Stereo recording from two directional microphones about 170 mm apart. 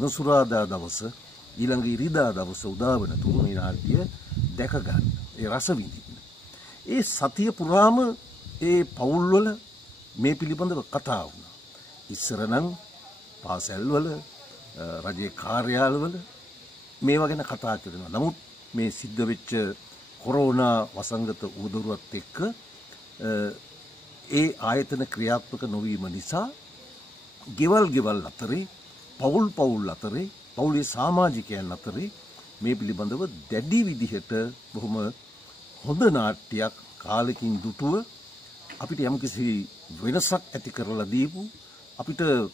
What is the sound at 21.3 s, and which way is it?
Speech, 15° left (ahead or behind).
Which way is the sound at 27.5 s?
15° left (ahead or behind).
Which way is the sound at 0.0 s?
15° left (ahead or behind).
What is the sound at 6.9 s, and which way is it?
Speech, 10° left (ahead or behind).